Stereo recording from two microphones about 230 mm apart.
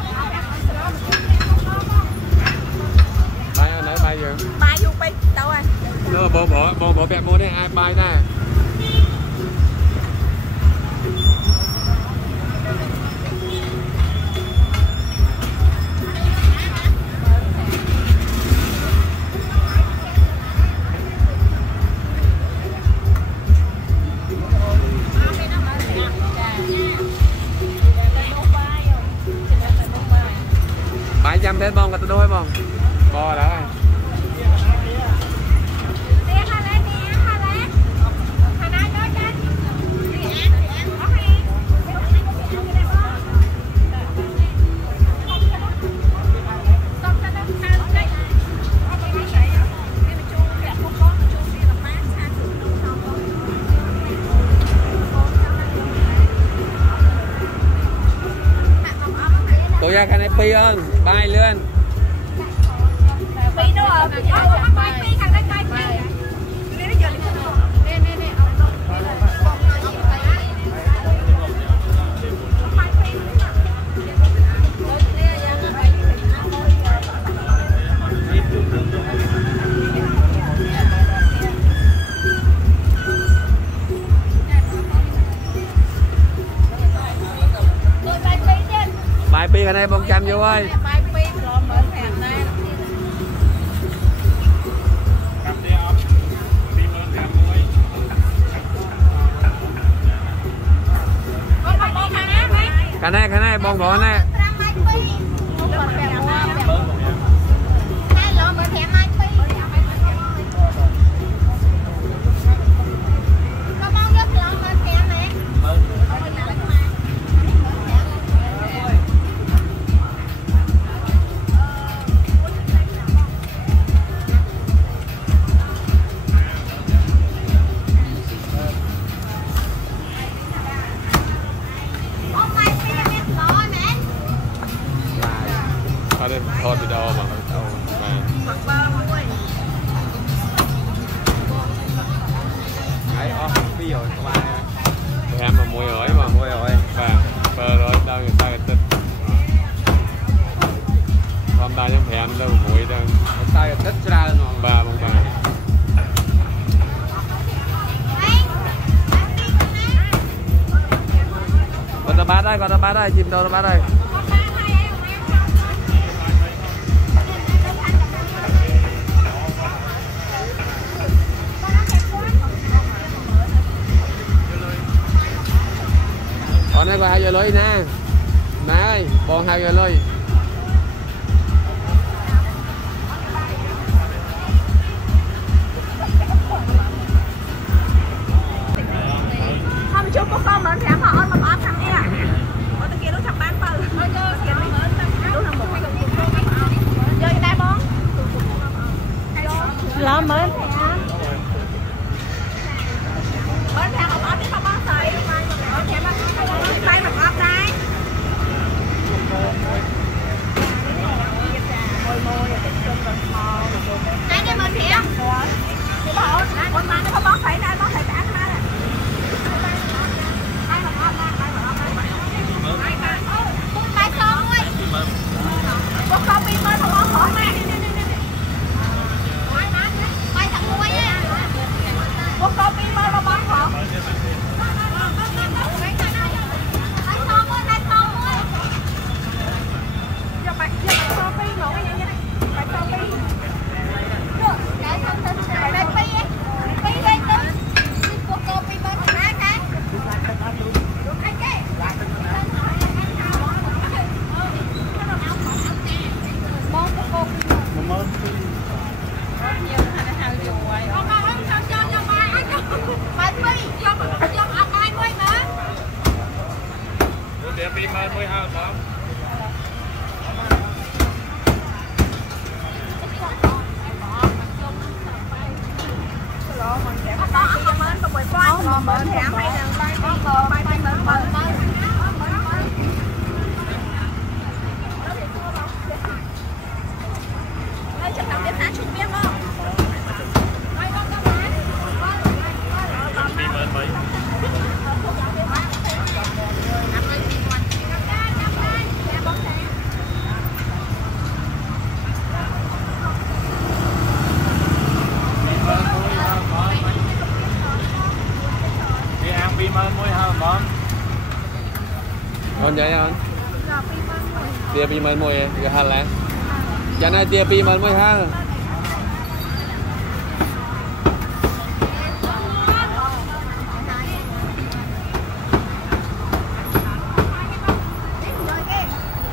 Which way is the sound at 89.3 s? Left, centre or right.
Centre.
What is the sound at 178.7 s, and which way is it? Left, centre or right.
Music, centre.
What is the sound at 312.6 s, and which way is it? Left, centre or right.
Speech, right.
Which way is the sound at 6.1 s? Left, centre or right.
Left.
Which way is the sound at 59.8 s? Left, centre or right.
Right.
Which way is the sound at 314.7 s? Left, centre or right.
Right.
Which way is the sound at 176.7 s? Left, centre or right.
Centre.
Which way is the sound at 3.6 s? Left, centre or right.
Centre.